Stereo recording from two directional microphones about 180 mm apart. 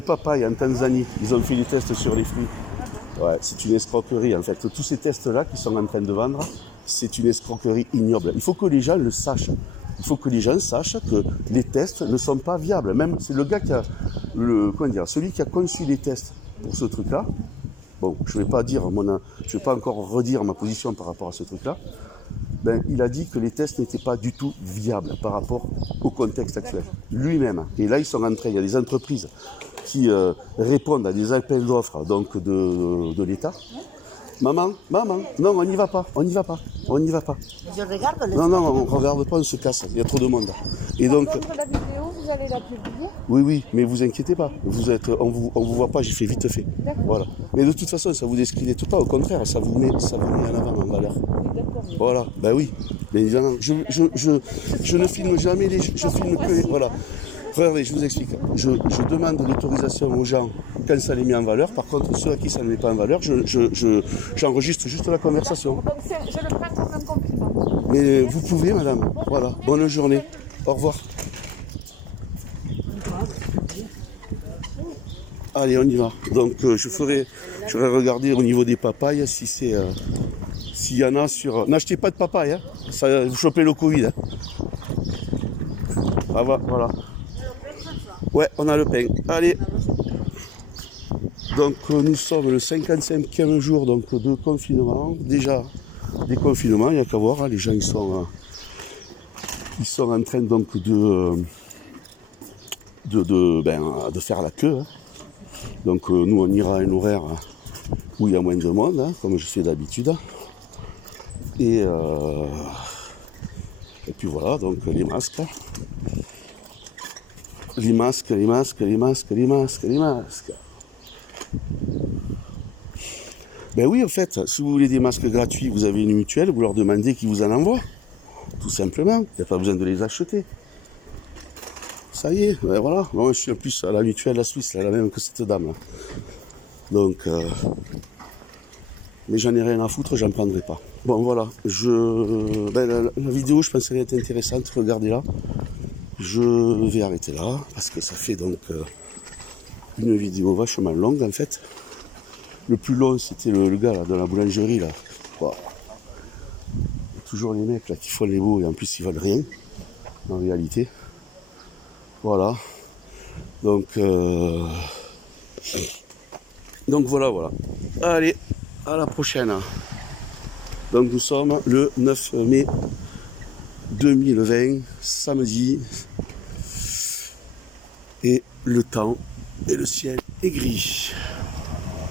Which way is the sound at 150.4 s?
35° left (ahead or behind).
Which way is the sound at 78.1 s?
40° left (ahead or behind).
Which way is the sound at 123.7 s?
45° left (ahead or behind).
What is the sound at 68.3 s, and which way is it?
Speech, 65° left (ahead or behind).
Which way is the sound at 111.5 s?
40° left (ahead or behind).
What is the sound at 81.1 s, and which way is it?
Speech, 45° left (ahead or behind).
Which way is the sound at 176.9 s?
60° left (ahead or behind).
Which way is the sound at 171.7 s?
50° left (ahead or behind).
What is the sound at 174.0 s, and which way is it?
Speech, 55° left (ahead or behind).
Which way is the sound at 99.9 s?
50° left (ahead or behind).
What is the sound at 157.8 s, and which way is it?
Speech, 50° left (ahead or behind).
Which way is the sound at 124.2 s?
25° left (ahead or behind).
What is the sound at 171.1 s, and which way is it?
Speech, 30° left (ahead or behind).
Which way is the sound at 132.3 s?
30° left (ahead or behind).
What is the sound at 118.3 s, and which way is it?
Speech, 35° left (ahead or behind).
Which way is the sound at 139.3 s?
35° left (ahead or behind).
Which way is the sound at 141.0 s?
15° left (ahead or behind).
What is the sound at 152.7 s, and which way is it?
Speech, 45° left (ahead or behind).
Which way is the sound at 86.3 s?
50° left (ahead or behind).